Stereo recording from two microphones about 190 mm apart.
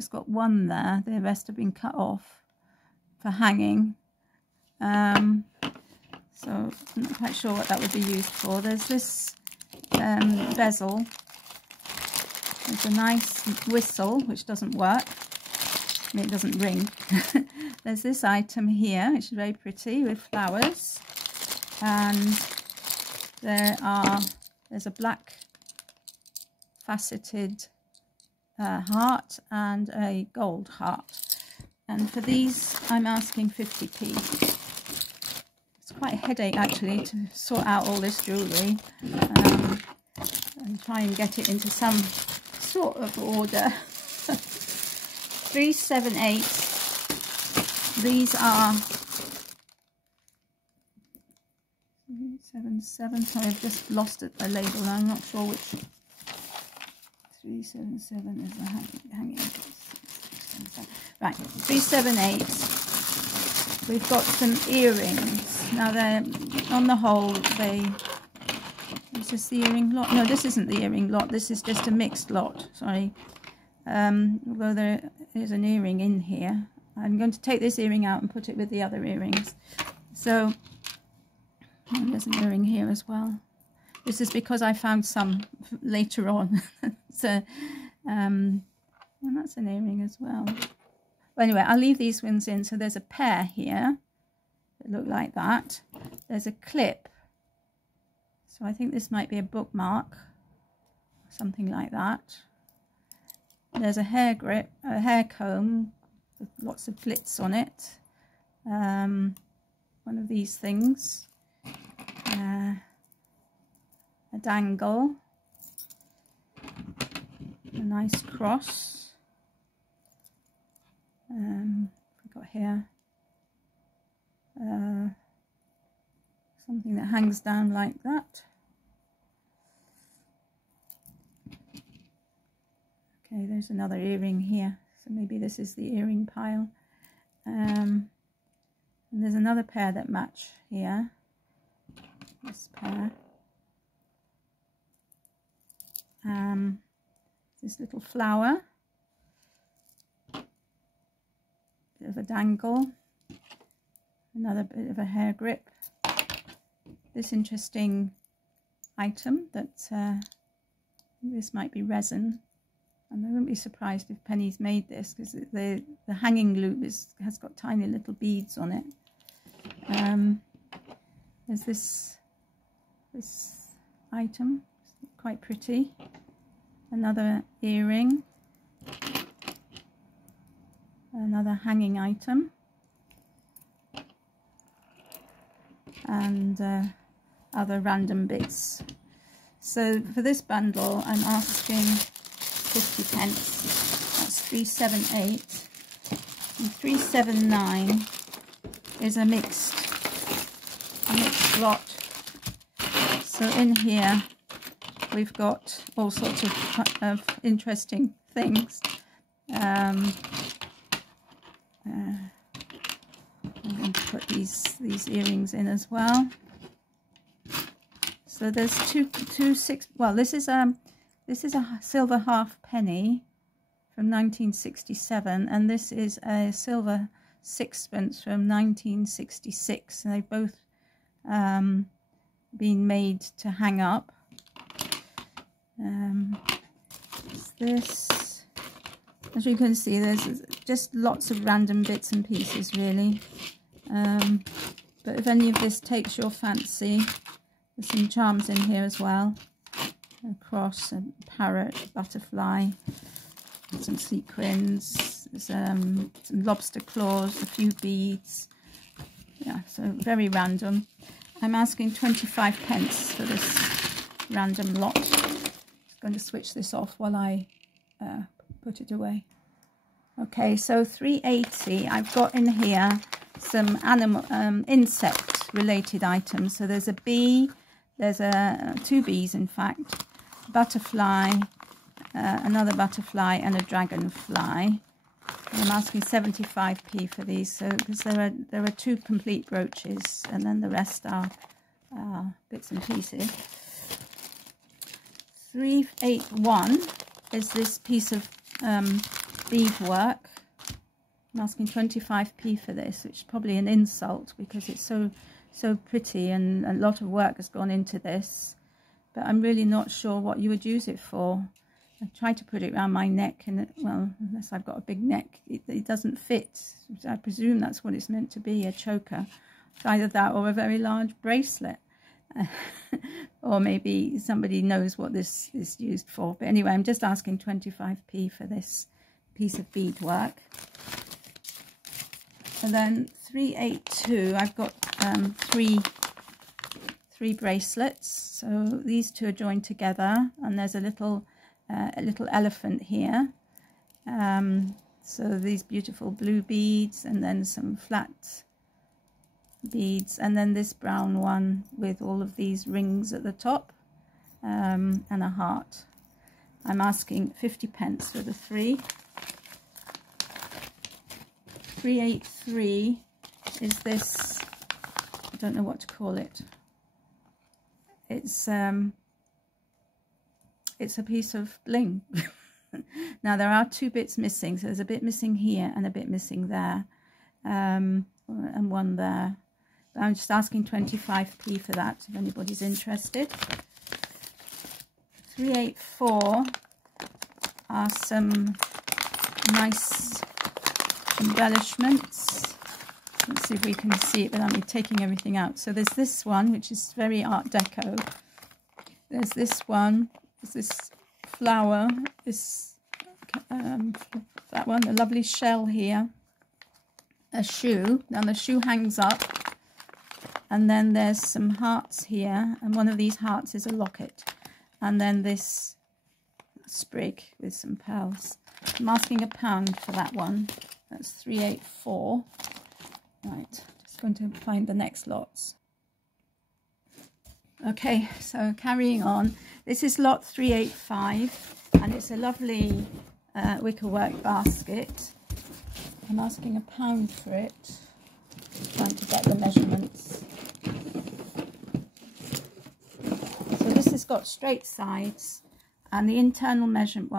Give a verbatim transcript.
It's got one there. The rest have been cut off for hanging. Um, so I'm not quite sure what that would be used for. There's this um, bezel. There's a nice whistle, which doesn't work. I mean, it doesn't ring. There's this item here, which is very pretty with flowers. And there are, there's a black faceted uh, heart and a gold heart. And for these, I'm asking fifty p. It's quite a headache, actually, to sort out all this jewellery um, and try and get it into some sort of order. three seven eight. These are seven seven. Sorry, I've just lost it, a label. I'm not sure which. three seven seven is the hanging. hanging. Right, three seven eight. We've got some earrings. Now they're on the whole. They. Is this the earring lot? No, this isn't the earring lot. This is just a mixed lot. Sorry. Um, although there is an earring in here. I'm going to take this earring out and put it with the other earrings. So oh, there's an earring here as well. This is because I found some later on. So, um, and that's an earring as well. Well, anyway, I'll leave these ones in. So there's a pair here that look like that. There's a clip. So I think this might be a bookmark, something like that. There's a hair grip, a hair comb with lots of glitz on it. Um, one of these things. Uh, a dangle. A nice cross. Um, we've got here uh, something that hangs down like that. Okay, there's another earring here, so maybe this is the earring pile. Um, and there's another pair that match here. This pair. Um, this little flower. Bit of a dangle. Another bit of a hair grip. This interesting item that uh, this might be resin. And I wouldn't be surprised if Penny's made this, because the the hanging loop is has got tiny little beads on it. Um, there's this this item, quite pretty. Another earring. Another hanging item. And uh, other random bits. So for this bundle, I'm asking fifty pence. That's three seven eight. And three seven nine is a mixed a mixed lot. So in here we've got all sorts of, of interesting things. Um, uh, I'm going to put these these earrings in as well. So there's two two six. Well, this is um. This is a silver halfpenny from nineteen sixty-seven, and this is a silver sixpence from nineteen sixty-six. And they've both um, been made to hang up. Um, it's this, as you can see, there's just lots of random bits and pieces really. Um, but if any of this takes your fancy, there's some charms in here as well. A cross, a parrot, butterfly, some sequins, there's um, some lobster claws, a few beads. Yeah, so very random. I'm asking twenty-five pence for this random lot. I'm going to switch this off while I uh, put it away. Okay, so three eighty. I've got in here some animal, um, insect related items. So there's a bee, there's a two bees in fact, butterfly, uh, another butterfly, and a dragonfly. And I'm asking seventy-five p for these, so because there are there are two complete brooches, and then the rest are uh, bits and pieces. three eighty-one is this piece of um, beadwork. I'm asking twenty-five p for this, which is probably an insult because it's so so pretty and a lot of work has gone into this. But I'm really not sure what you would use it for. I tried to put it around my neck, and it, well, unless I've got a big neck, it, it doesn't fit. I presume that's what it's meant to be, a choker. It's either that or a very large bracelet. Uh, or maybe somebody knows what this is used for. But anyway, I'm just asking twenty-five p for this piece of beadwork. And then three eighty-two, I've got um, three three bracelets. So these two are joined together, and there's a little uh, a little elephant here. Um, so these beautiful blue beads, and then some flat beads, and then this brown one with all of these rings at the top, um, and a heart. I'm asking fifty pence for the three. three eighty-three is this, I don't know what to call it. It's um, it's a piece of bling. Now there are two bits missing, so there's a bit missing here and a bit missing there, um, and one there. But I'm just asking twenty-five p for that if anybody's interested. three eighty-four are some nice embellishments. Let's see if we can see it without me taking everything out. So there's this one, which is very Art Deco. There's this one, there's this flower, this um, that one, a lovely shell here, a shoe. Now the shoe hangs up, and then there's some hearts here, and one of these hearts is a locket, and then this sprig with some pearls. I'm asking a pound for that one. That's three eighty-four. Right, just going to find the next lots. Okay, so carrying on. This is lot three eighty-five, and it's a lovely uh, wickerwork basket. I'm asking a pound for it. Trying to get the measurements. So this has got straight sides, and the internal measurement. Well,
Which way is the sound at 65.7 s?
5° right (ahead or behind).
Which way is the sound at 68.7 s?
5° right (ahead or behind).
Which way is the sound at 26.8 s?
Centre (ahead or behind).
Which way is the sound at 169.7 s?
35° right (ahead or behind).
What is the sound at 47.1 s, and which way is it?
Crumpling, 5° left (ahead or behind).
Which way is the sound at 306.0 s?
10° right (ahead or behind).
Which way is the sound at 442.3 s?
35° right (ahead or behind).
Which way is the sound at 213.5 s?
25° right (ahead or behind).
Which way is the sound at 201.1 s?
5° right (ahead or behind).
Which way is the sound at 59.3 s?
45° left (ahead or behind).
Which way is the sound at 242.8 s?
15° right (ahead or behind).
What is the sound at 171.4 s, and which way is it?
A woman's voice, 5° right (ahead or behind).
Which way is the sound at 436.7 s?
35° right (ahead or behind).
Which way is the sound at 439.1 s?
35° right (ahead or behind).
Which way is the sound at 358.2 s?
10° right (ahead or behind).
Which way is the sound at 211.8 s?
Centre (ahead or behind).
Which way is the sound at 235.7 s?
Centre (ahead or behind).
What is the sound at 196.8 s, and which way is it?
Speech, centre (ahead or behind).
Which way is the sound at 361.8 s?
25° right (ahead or behind).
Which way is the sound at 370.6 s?
5° right (ahead or behind).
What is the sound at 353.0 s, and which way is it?
Speech, 5° right (ahead or behind).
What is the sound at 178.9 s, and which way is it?
Typewriter, 10° right (ahead or behind).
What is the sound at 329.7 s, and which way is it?
Speech, 15° right (ahead or behind).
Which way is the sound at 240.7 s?
15° right (ahead or behind).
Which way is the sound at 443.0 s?
50° right (ahead or behind).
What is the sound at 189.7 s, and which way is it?
A woman's voice, 15° right (ahead or behind).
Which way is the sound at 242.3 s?
Centre (ahead or behind).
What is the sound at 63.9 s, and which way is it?
Speech, 5° right (ahead or behind).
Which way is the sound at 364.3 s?
10° right (ahead or behind).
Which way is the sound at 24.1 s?
Centre (ahead or behind).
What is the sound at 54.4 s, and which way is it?
Speech, centre (ahead or behind).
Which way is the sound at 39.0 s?
10° right (ahead or behind).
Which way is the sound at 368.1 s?
5° right (ahead or behind).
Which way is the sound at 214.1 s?
5° right (ahead or behind).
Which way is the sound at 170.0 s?
20° right (ahead or behind).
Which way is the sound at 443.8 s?
20° right (ahead or behind).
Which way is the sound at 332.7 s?
20° right (ahead or behind).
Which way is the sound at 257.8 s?
10° right (ahead or behind).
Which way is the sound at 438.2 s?
40° right (ahead or behind).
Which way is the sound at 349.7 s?
5° right (ahead or behind).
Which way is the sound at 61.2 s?
Centre (ahead or behind).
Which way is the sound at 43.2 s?
15° right (ahead or behind).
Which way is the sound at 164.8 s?
5° right (ahead or behind).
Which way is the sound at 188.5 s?
15° right (ahead or behind).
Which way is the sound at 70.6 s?
Centre (ahead or behind).